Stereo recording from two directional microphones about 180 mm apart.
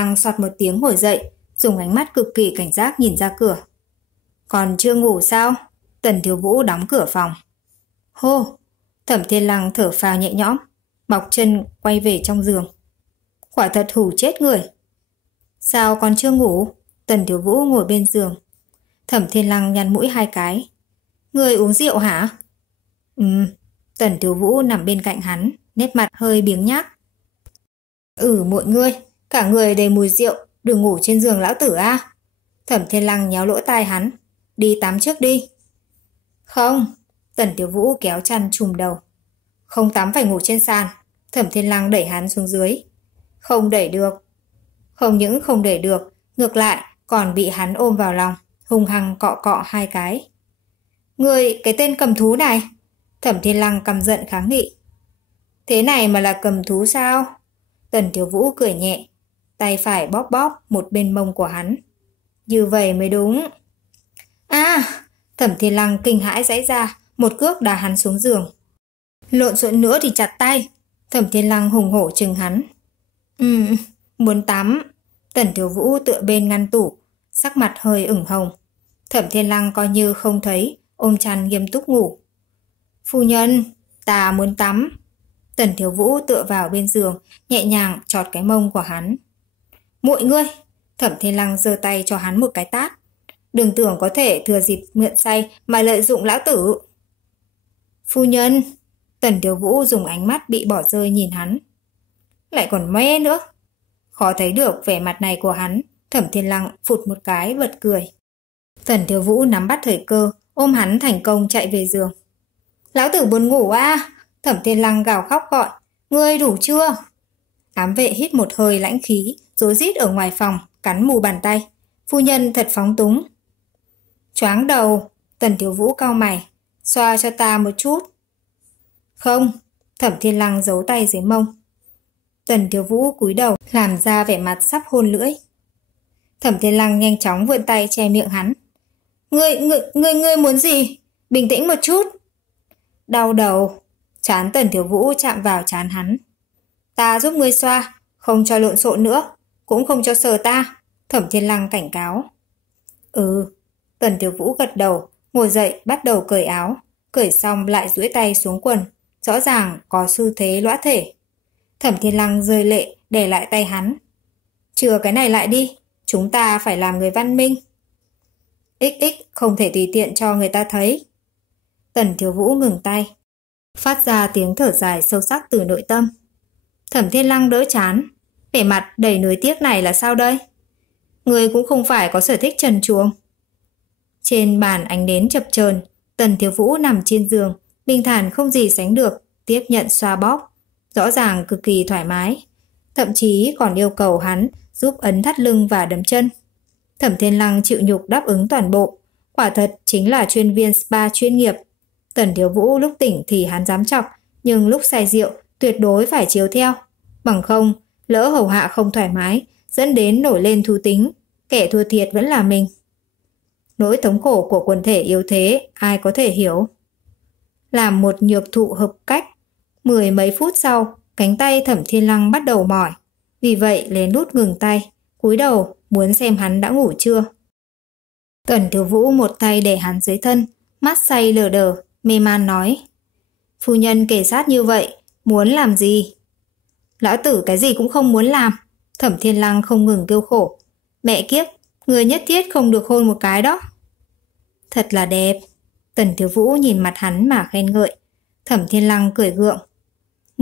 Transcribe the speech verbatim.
Soạt một tiếng ngồi dậy, dùng ánh mắt cực kỳ cảnh giác nhìn ra cửa. Còn chưa ngủ sao? Tần Thiếu Vũ đóng cửa phòng. Hô! Thẩm Thiên Lăng thở phào nhẹ nhõm, bọc chân quay về trong giường. Quả thật hù chết người. Sao còn chưa ngủ? Tần Thiếu Vũ ngồi bên giường. Thẩm Thiên Lăng nhăn mũi hai cái. Người uống rượu hả? Ừm. Tần Thiếu Vũ nằm bên cạnh hắn, nét mặt hơi biếng nhác. Ừ mọi người, cả người đầy mùi rượu, đừng ngủ trên giường lão tử a. Thẩm Thiên Lăng nhéo lỗ tai hắn. Đi tắm trước đi. Không. Tần Thiếu Vũ kéo chăn trùm đầu. Không tắm phải ngủ trên sàn. Thẩm Thiên Lăng đẩy hắn xuống dưới. Không đẩy được. Không những không đẩy được, ngược lại còn bị hắn ôm vào lòng, hung hăng cọ cọ hai cái. Người, cái tên cầm thú này. Thẩm Thiên Lăng căm giận kháng nghị. Thế này mà là cầm thú sao? Tần Thiếu Vũ cười nhẹ, tay phải bóp bóp một bên mông của hắn. Như vậy mới đúng. À! Thẩm Thiên Lăng kinh hãi giãy ra, một cước đá hắn xuống giường. Lộn xộn nữa thì chặt tay. Thẩm Thiên Lăng hùng hổ chừng hắn. Ừ, muốn tắm. Tần Thiếu Vũ tựa bên ngăn tủ, sắc mặt hơi ửng hồng. Thẩm Thiên Lăng coi như không thấy, ôm chăn nghiêm túc ngủ. Phu nhân, ta muốn tắm. Tần Thiếu Vũ tựa vào bên giường, nhẹ nhàng chọt cái mông của hắn. Muội ngươi! Thẩm Thiên Lăng giơ tay cho hắn một cái tát. Đừng tưởng có thể thừa dịp mượn say mà lợi dụng lão tử. Phu nhân! Tần Thiếu Vũ dùng ánh mắt bị bỏ rơi nhìn hắn. Lại còn mê nữa. Khó thấy được vẻ mặt này của hắn. Thẩm Thiên Lăng phụt một cái bật cười. Tần Thiếu Vũ nắm bắt thời cơ, ôm hắn thành công chạy về giường. Lão tử buồn ngủ à? Thẩm Thiên Lăng gào khóc gọi. Ngươi đủ chưa? Ám vệ hít một hơi lãnh khí, rối rít ở ngoài phòng, cắn mù bàn tay. Phu nhân thật phóng túng. Choáng đầu. Tần Thiếu Vũ cau mày. Xoa cho ta một chút. Không. Thẩm Thiên Lăng giấu tay dưới mông. Tần Thiếu Vũ cúi đầu, làm ra vẻ mặt sắp hôn lưỡi. Thẩm Thiên Lăng nhanh chóng vươn tay che miệng hắn. Ngươi, ngươi, ngươi, ngươi muốn gì? Bình tĩnh một chút. Đau đầu. Trán Tần Thiếu Vũ chạm vào trán hắn. Ta giúp ngươi xoa, không cho lộn xộn nữa, cũng không cho sờ ta. Thẩm Thiên Lăng cảnh cáo. Ừ. Tần Thiếu Vũ gật đầu, ngồi dậy bắt đầu cởi áo. Cởi xong lại duỗi tay xuống quần, rõ ràng có xu thế lõa thể. Thẩm Thiên Lăng rơi lệ, để lại tay hắn. Chừa cái này lại đi, chúng ta phải làm người văn minh. ích ích không thể tùy tiện cho người ta thấy. Tần Thiếu Vũ ngừng tay, phát ra tiếng thở dài sâu sắc từ nội tâm. Thẩm Thiên Lăng đỡ chán, vẻ mặt đầy nuối tiếc này là sao đây? Người cũng không phải có sở thích trần truồng. Trên bàn ánh nến chập chờn, Tần Thiếu Vũ nằm trên giường, bình thản không gì sánh được, tiếp nhận xoa bóp, rõ ràng cực kỳ thoải mái, thậm chí còn yêu cầu hắn giúp ấn thắt lưng và đấm chân. Thẩm Thiên Lăng chịu nhục đáp ứng toàn bộ, quả thật chính là chuyên viên spa chuyên nghiệp. Tần Thiếu Vũ lúc tỉnh thì hắn dám chọc, nhưng lúc say rượu tuyệt đối phải chiếu theo, bằng không lỡ hầu hạ không thoải mái, dẫn đến nổi lên thú tính, kẻ thua thiệt vẫn là mình. Nỗi thống khổ của quần thể yếu thế ai có thể hiểu. Làm một nhược thụ hợp cách, mười mấy phút sau, cánh tay Thẩm Thiên Lăng bắt đầu mỏi, vì vậy lén lút ngừng tay, cúi đầu muốn xem hắn đã ngủ chưa. Tần Thiếu Vũ một tay để hắn dưới thân, mắt say lờ đờ, mê man nói: Phu nhân kề sát như vậy, muốn làm gì? Lão tử cái gì cũng không muốn làm. Thẩm Thiên Lăng không ngừng kêu khổ. Mẹ kiếp, người nhất thiết không được hôn một cái đó. Thật là đẹp. Tần Thiếu Vũ nhìn mặt hắn mà khen ngợi. Thẩm Thiên Lăng cười gượng.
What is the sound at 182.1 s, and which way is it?
A woman's voice, 35° left (ahead or behind).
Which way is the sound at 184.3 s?
35° left (ahead or behind).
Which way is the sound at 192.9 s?
20° left (ahead or behind).